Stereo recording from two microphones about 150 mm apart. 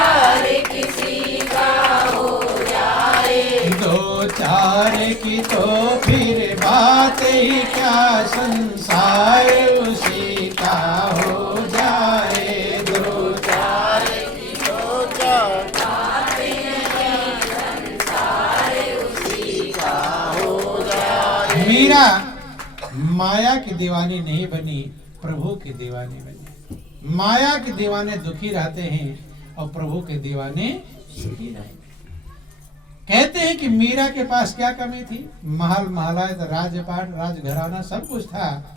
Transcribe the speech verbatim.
चार किसी का हो जाए, दो चार की तो फिर बात ही क्या, संसार उसी का हो जाए, दो चार की तो क्या बात ही क्या, संसार उसी का हो जाए। मीरा माया की दीवानी नहीं बनी, प्रभु की दीवानी बनी। माया के दीवाने दुखी रहते हैं और प्रभु के दीवाने सुखी रहते। कहते हैं कि मीरा के पास क्या कमी थी, महल महलायत राजपाट राजघराना सब कुछ था,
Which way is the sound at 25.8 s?
30° right (ahead or behind).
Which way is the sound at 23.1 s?
30° right (ahead or behind).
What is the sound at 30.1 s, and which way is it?
Speech, 30° right (ahead or behind).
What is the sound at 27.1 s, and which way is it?
A man's voice, 30° right (ahead or behind).